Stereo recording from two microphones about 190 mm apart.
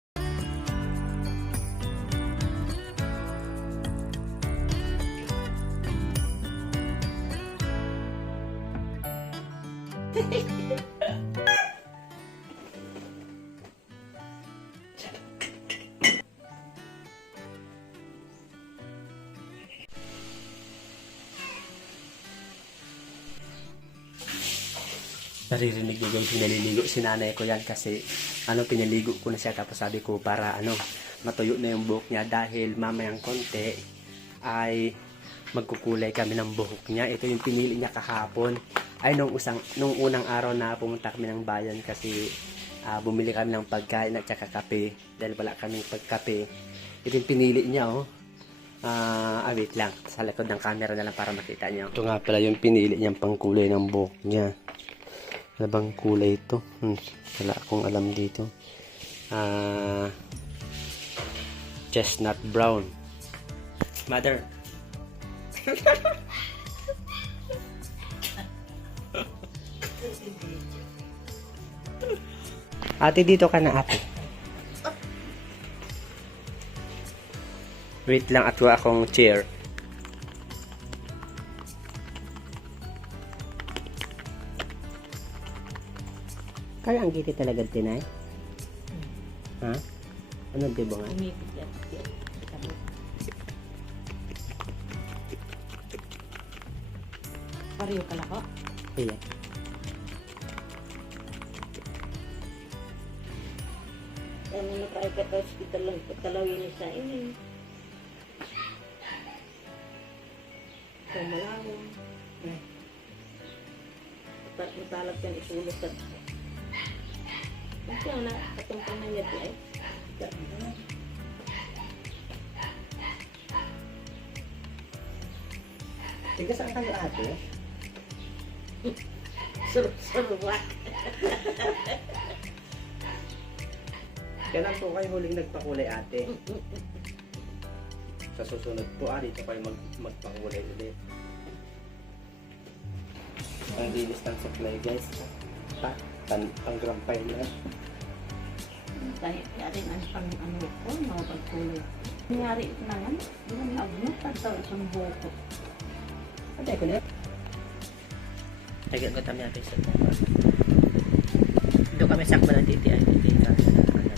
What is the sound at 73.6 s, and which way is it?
Speech, 20° right (ahead or behind).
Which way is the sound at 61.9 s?
10° left (ahead or behind).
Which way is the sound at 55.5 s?
15° left (ahead or behind).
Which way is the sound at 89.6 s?
5° right (ahead or behind).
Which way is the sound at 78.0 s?
10° left (ahead or behind).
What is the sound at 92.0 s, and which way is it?
Run, centre (ahead or behind).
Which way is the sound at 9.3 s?
Centre (ahead or behind).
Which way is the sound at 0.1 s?
Centre (ahead or behind).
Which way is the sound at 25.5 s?
20° left (ahead or behind).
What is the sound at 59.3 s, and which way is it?
Mantra, 5° left (ahead or behind).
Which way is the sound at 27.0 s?
20° left (ahead or behind).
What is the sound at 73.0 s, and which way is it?
Speech, 5° left (ahead or behind).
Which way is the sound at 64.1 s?
25° left (ahead or behind).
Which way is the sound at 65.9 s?
25° left (ahead or behind).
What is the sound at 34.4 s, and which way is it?
Speech, 5° left (ahead or behind).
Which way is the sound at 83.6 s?
Centre (ahead or behind).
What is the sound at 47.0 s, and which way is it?
Speech, 20° left (ahead or behind).